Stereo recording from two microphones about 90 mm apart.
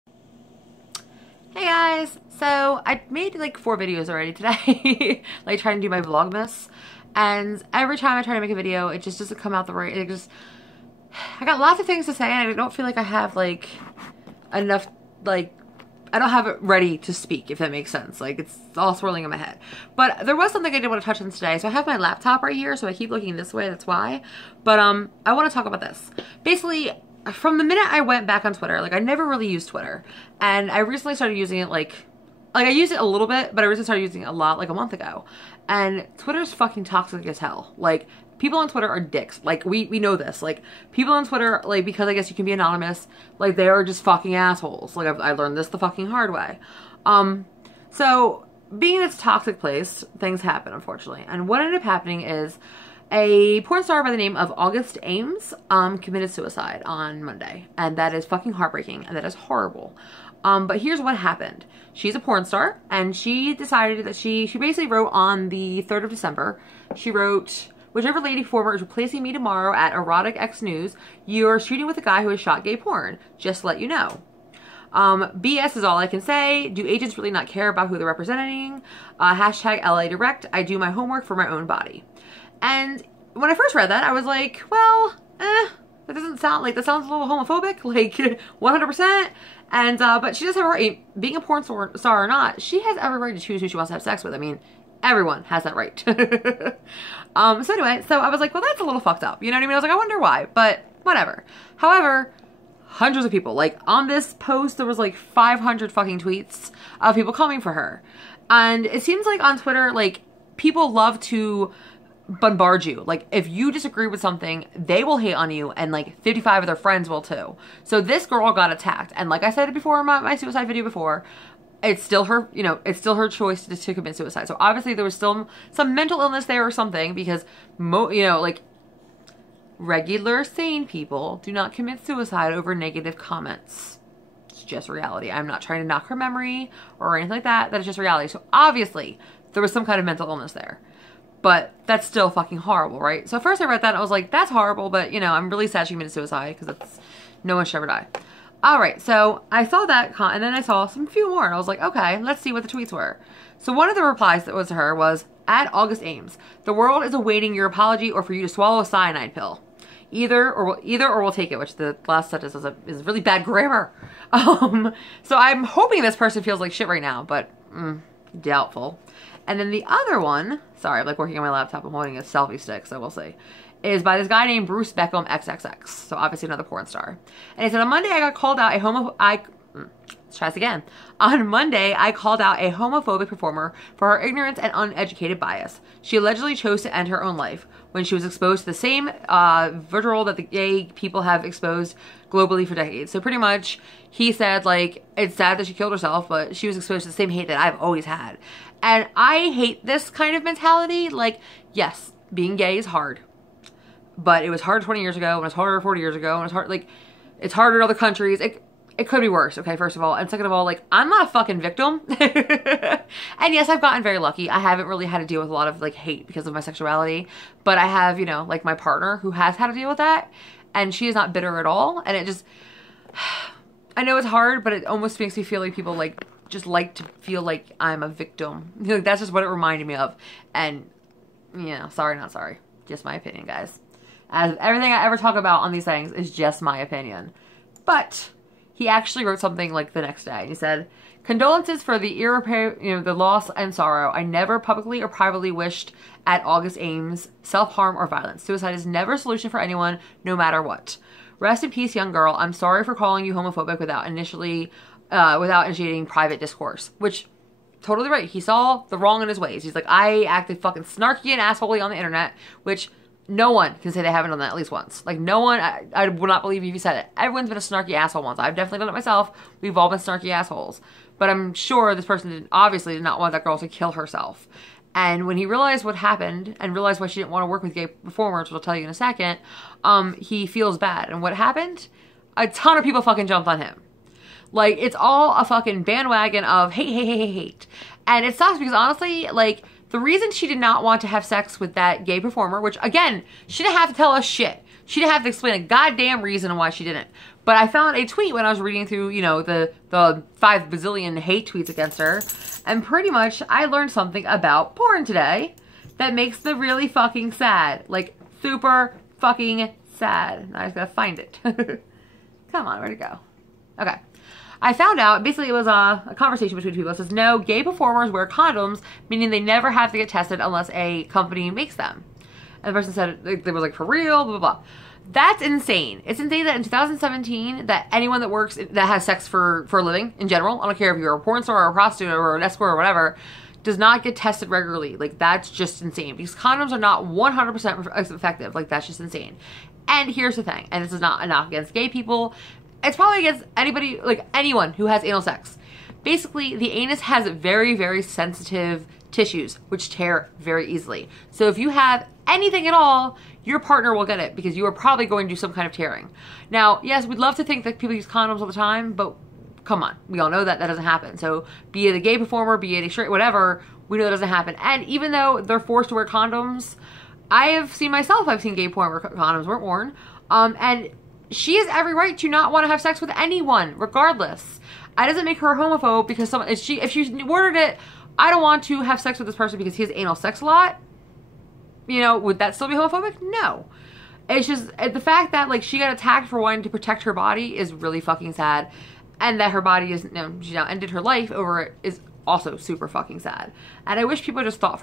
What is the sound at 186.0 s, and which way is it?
Speech, 5° right (ahead or behind).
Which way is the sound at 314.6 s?
Centre (ahead or behind).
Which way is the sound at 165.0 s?
Centre (ahead or behind).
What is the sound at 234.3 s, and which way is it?
A woman's voice, 25° right (ahead or behind).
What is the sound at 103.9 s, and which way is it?
Speech, 15° right (ahead or behind).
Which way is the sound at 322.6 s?
15° right (ahead or behind).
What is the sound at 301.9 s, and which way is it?
Speech, 15° right (ahead or behind).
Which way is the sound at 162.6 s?
15° right (ahead or behind).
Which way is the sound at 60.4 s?
15° right (ahead or behind).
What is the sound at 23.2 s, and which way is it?
A woman's voice, 5° right (ahead or behind).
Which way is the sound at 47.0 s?
15° right (ahead or behind).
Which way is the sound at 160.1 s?
15° right (ahead or behind).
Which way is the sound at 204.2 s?
Centre (ahead or behind).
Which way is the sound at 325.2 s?
Centre (ahead or behind).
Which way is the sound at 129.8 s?
5° right (ahead or behind).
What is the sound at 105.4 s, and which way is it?
Speech, 5° right (ahead or behind).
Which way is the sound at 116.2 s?
5° right (ahead or behind).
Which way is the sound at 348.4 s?
Centre (ahead or behind).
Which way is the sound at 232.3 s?
15° right (ahead or behind).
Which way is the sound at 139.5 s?
10° right (ahead or behind).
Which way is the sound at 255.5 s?
5° right (ahead or behind).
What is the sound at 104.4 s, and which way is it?
Speech, 30° right (ahead or behind).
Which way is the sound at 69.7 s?
15° right (ahead or behind).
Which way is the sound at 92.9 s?
15° right (ahead or behind).